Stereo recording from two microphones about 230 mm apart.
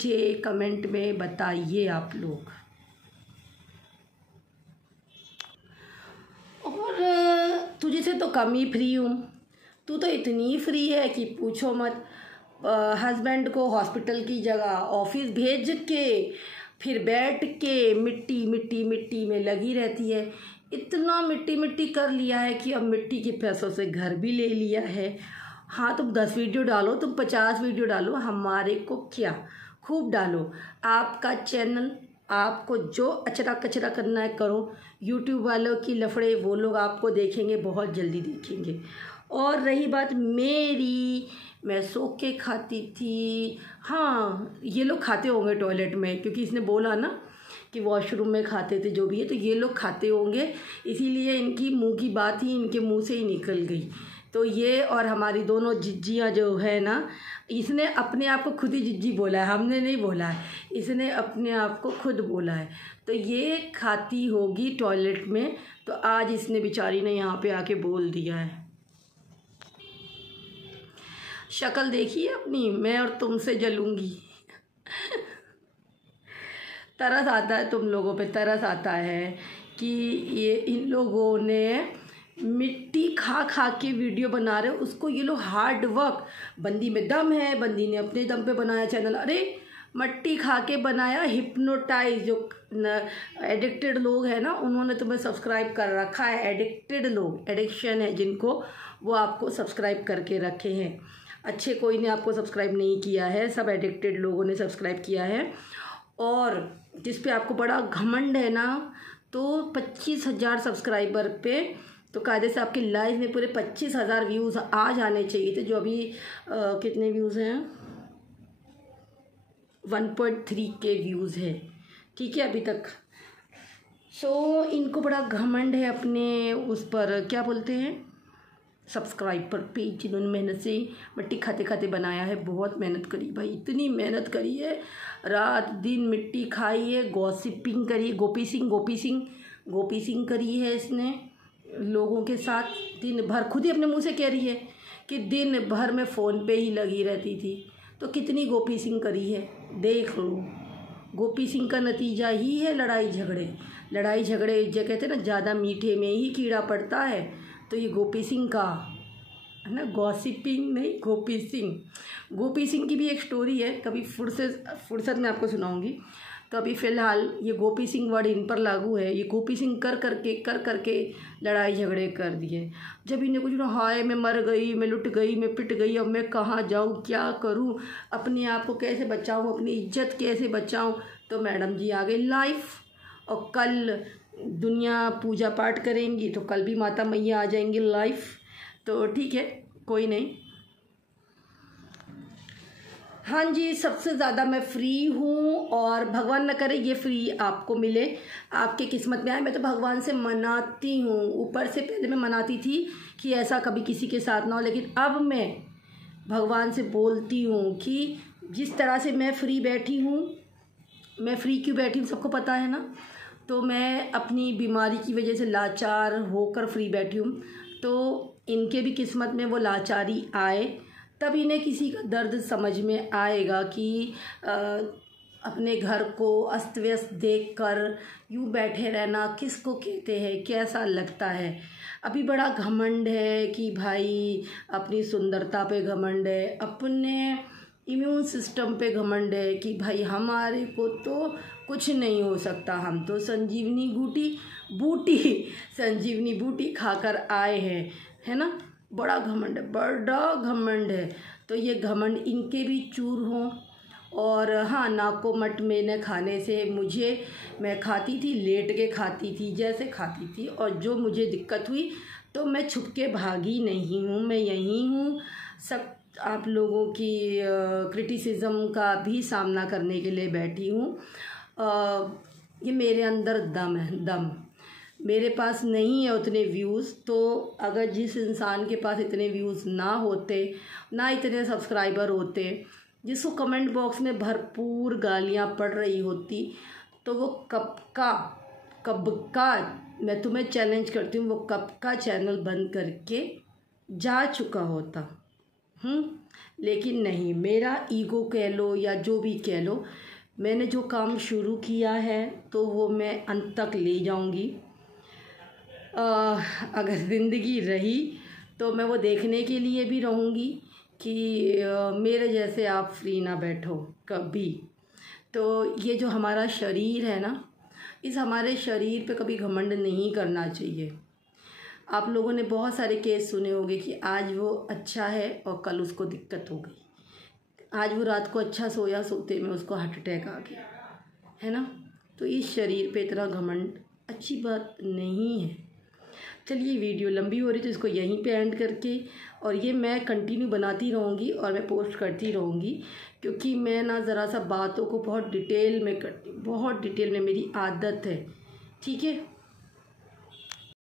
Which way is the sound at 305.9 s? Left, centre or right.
Centre.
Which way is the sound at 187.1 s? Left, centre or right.
Centre.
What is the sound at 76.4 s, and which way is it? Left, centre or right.
A woman's voice, centre.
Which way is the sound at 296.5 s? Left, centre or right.
Centre.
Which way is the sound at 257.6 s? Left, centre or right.
Centre.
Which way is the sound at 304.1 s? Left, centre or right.
Centre.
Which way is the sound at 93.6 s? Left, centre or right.
Centre.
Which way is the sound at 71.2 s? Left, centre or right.
Centre.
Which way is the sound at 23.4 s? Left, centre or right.
Centre.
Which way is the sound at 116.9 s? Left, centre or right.
Centre.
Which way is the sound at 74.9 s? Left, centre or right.
Centre.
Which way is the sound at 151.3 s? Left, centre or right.
Centre.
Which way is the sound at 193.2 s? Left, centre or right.
Centre.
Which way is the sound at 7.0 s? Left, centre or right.
Centre.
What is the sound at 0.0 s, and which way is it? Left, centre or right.
Speech, centre.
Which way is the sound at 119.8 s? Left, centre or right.
Centre.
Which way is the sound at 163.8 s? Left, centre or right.
Centre.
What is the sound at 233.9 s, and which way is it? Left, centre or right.
A man's voice, centre.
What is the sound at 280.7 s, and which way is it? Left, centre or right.
Speech, centre.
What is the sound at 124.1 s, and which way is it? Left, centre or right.
A woman's voice, centre.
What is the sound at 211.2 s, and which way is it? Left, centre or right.
A woman's voice, centre.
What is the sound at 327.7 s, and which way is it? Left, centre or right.
A woman's voice, centre.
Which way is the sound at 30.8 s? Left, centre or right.
Centre.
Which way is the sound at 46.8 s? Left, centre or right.
Centre.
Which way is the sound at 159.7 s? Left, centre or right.
Centre.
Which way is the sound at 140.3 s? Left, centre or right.
Centre.